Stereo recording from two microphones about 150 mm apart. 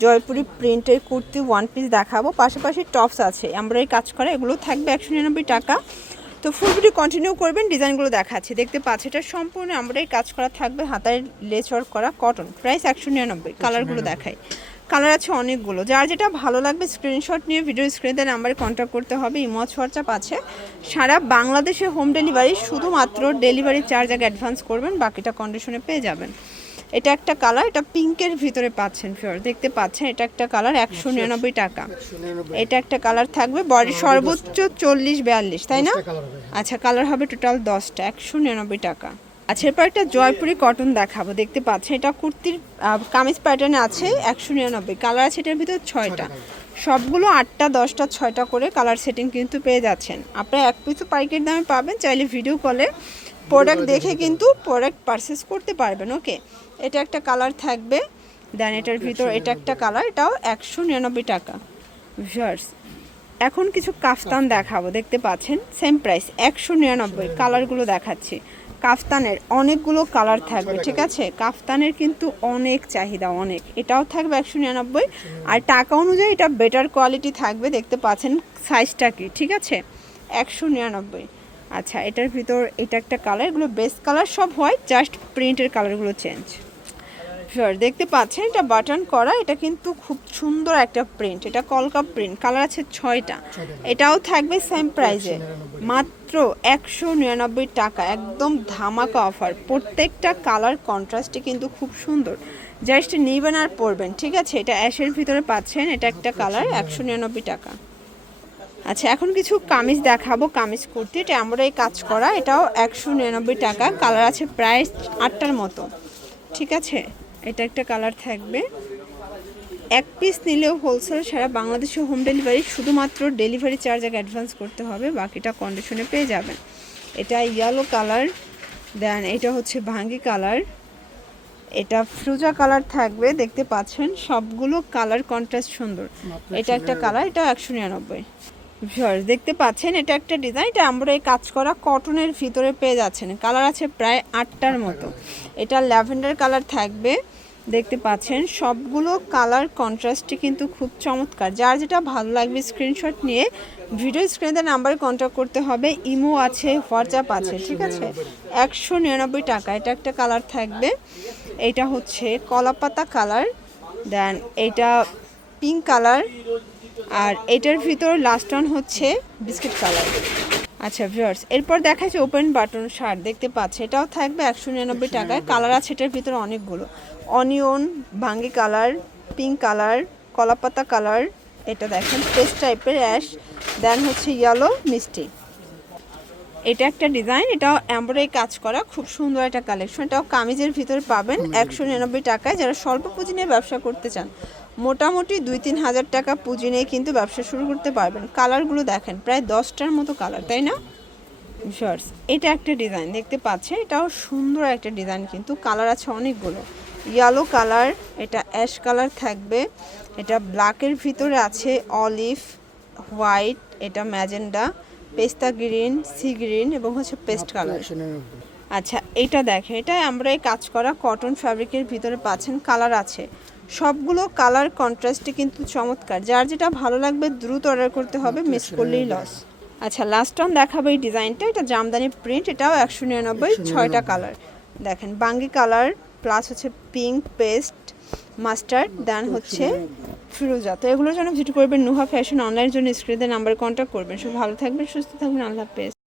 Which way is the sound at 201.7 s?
5° right (ahead or behind).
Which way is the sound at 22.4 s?
10° right (ahead or behind).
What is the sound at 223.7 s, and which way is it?
A woman's voice, centre (ahead or behind).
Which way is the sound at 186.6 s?
10° right (ahead or behind).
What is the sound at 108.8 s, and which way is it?
Speech, centre (ahead or behind).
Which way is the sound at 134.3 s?
Centre (ahead or behind).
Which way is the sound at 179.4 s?
5° right (ahead or behind).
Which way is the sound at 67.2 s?
10° right (ahead or behind).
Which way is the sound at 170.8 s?
Centre (ahead or behind).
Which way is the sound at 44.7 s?
5° left (ahead or behind).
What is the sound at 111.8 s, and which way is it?
Speech, centre (ahead or behind).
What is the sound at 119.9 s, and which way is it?
Speech, 5° left (ahead or behind).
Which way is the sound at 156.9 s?
5° right (ahead or behind).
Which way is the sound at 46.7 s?
10° right (ahead or behind).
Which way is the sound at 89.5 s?
10° right (ahead or behind).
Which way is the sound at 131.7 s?
5° left (ahead or behind).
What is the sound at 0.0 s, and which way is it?
A woman's voice, 15° right (ahead or behind).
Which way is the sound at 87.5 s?
5° right (ahead or behind).